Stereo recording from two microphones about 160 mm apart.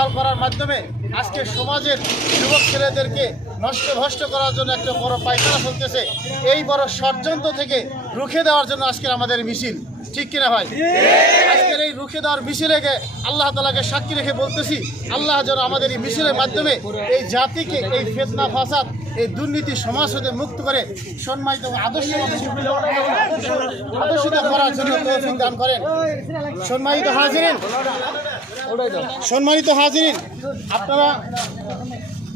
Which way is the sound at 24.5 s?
20° right (ahead or behind).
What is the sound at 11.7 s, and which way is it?
A man's voice, centre (ahead or behind).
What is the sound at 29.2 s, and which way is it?
Speech, 55° right (ahead or behind).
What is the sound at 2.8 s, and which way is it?
A man's voice, centre (ahead or behind).